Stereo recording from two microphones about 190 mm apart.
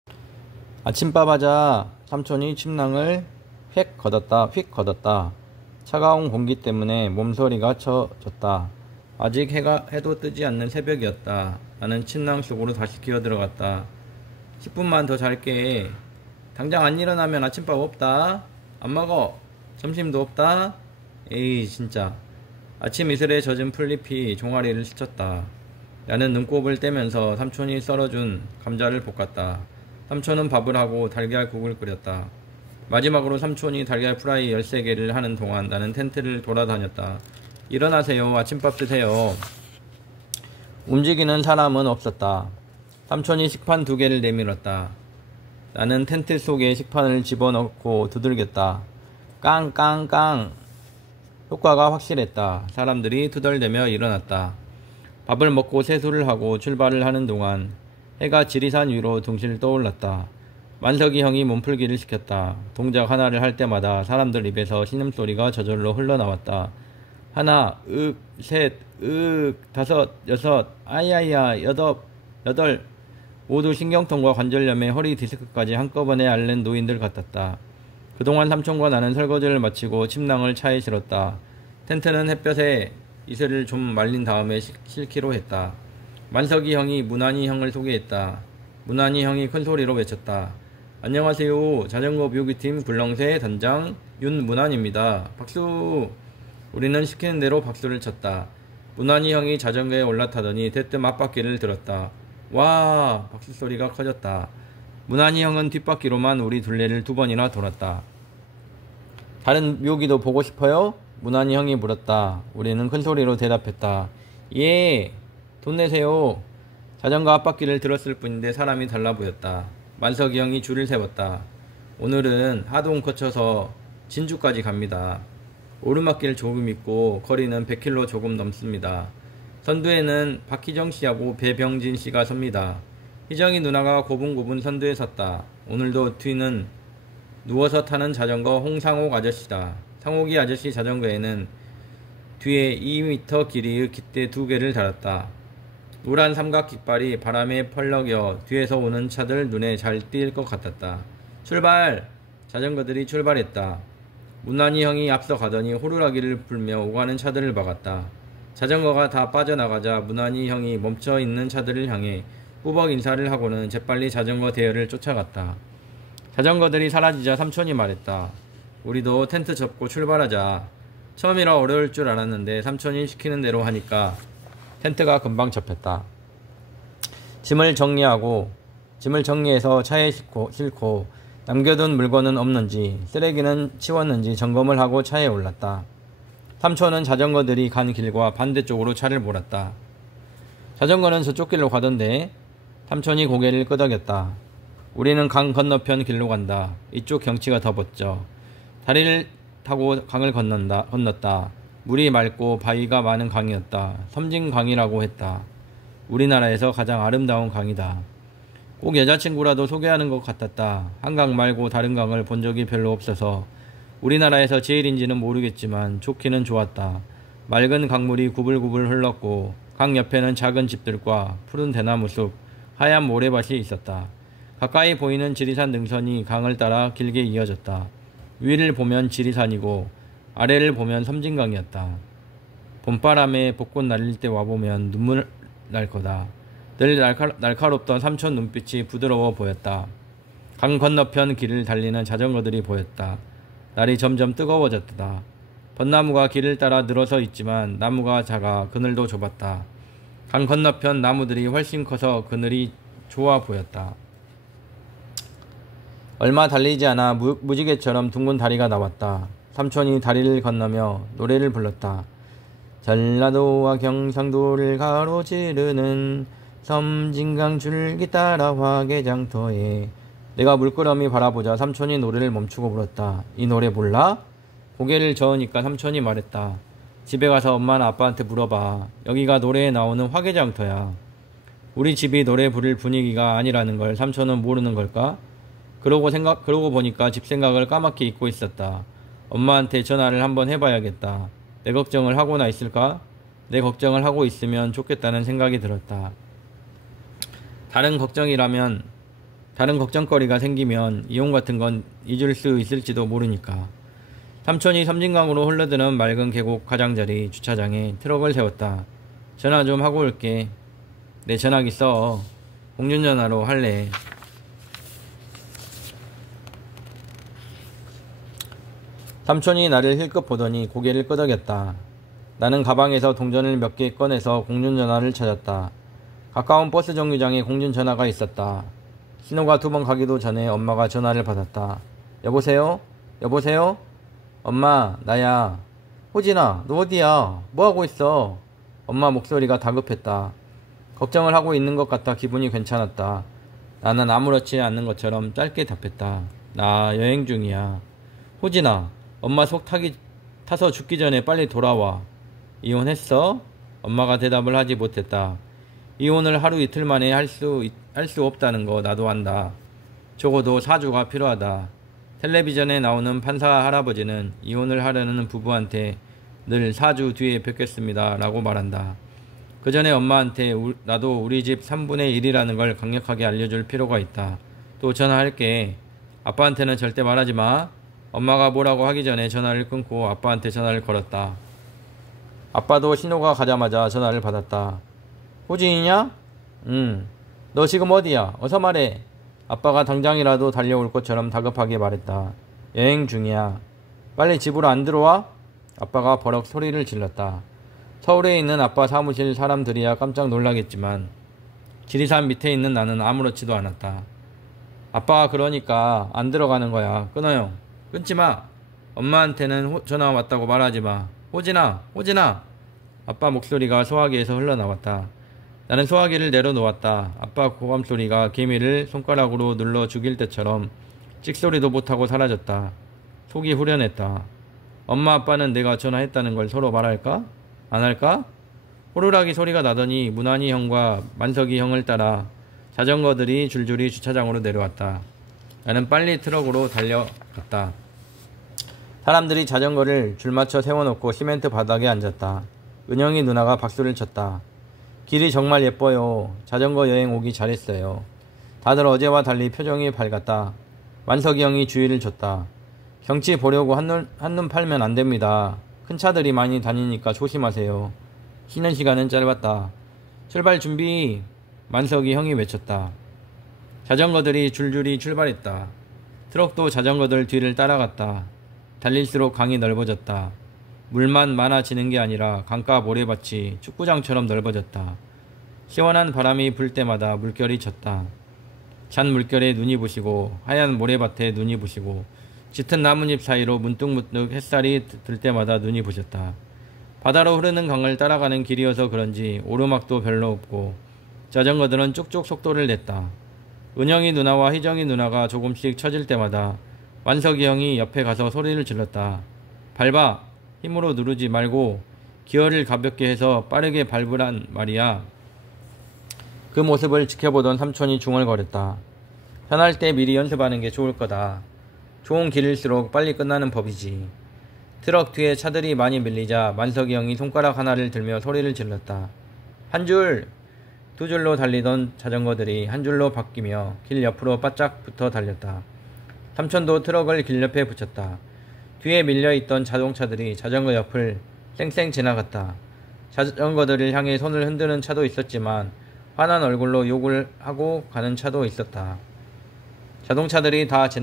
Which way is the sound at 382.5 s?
20° right (ahead or behind).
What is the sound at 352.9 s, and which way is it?
A man's voice, 35° right (ahead or behind).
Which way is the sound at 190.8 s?
30° right (ahead or behind).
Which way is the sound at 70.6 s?
40° right (ahead or behind).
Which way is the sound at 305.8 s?
40° right (ahead or behind).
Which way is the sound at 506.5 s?
20° right (ahead or behind).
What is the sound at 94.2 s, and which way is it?
A man's voice, 50° right (ahead or behind).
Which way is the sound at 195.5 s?
30° right (ahead or behind).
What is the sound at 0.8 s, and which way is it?
A man's voice, 20° right (ahead or behind).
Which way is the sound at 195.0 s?
10° right (ahead or behind).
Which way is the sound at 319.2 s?
15° right (ahead or behind).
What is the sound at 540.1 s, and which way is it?
A man's voice, 5° left (ahead or behind).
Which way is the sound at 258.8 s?
20° right (ahead or behind).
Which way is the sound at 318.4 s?
20° right (ahead or behind).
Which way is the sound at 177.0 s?
15° right (ahead or behind).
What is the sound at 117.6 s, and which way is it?
A man's voice, 40° right (ahead or behind).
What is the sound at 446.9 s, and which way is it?
A man's voice, 20° right (ahead or behind).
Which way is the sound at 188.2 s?
35° right (ahead or behind).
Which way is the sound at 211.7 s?
40° right (ahead or behind).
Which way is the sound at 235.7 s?
40° right (ahead or behind).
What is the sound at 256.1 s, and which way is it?
A man's voice, 25° right (ahead or behind).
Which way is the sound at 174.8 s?
40° right (ahead or behind).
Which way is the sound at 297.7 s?
50° right (ahead or behind).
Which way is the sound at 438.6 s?
15° right (ahead or behind).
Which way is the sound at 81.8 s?
50° right (ahead or behind).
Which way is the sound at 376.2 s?
45° right (ahead or behind).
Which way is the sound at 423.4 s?
40° right (ahead or behind).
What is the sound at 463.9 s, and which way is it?
Speech, 35° right (ahead or behind).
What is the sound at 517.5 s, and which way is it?
A man's voice, centre (ahead or behind).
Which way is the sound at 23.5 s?
55° right (ahead or behind).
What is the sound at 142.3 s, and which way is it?
A man's voice, 55° right (ahead or behind).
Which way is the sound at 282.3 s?
35° right (ahead or behind).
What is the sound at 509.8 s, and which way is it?
Speech, 5° left (ahead or behind).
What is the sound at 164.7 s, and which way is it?
A man's voice, 50° right (ahead or behind).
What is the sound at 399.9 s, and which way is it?
Speech, 25° right (ahead or behind).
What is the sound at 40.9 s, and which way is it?
A man's voice, 15° right (ahead or behind).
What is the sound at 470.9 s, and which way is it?
A man's voice, 40° right (ahead or behind).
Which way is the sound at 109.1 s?
30° right (ahead or behind).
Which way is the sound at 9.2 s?
40° right (ahead or behind).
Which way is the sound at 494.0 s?
40° right (ahead or behind).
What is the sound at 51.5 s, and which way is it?
A man's voice, 20° right (ahead or behind).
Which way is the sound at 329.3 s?
20° right (ahead or behind).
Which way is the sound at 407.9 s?
55° right (ahead or behind).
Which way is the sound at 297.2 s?
50° right (ahead or behind).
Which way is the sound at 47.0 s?
20° right (ahead or behind).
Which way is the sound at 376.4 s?
45° right (ahead or behind).